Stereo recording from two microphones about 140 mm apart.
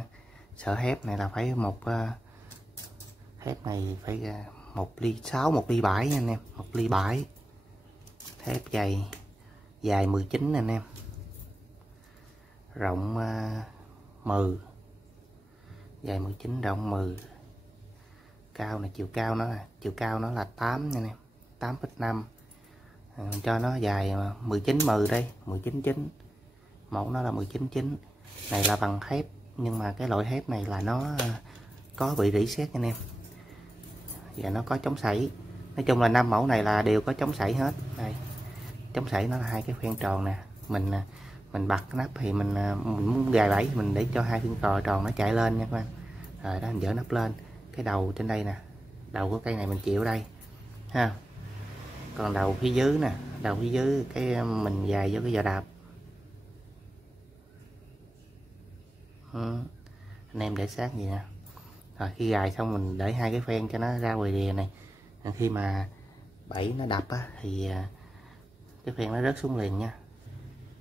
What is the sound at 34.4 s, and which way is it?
Speech, centre (ahead or behind).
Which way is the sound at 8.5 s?
Centre (ahead or behind).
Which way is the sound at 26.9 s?
Centre (ahead or behind).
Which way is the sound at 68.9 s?
Centre (ahead or behind).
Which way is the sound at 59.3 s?
Centre (ahead or behind).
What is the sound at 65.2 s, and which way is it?
Speech, 20° right (ahead or behind).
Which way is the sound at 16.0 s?
Centre (ahead or behind).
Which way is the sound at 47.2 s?
Centre (ahead or behind).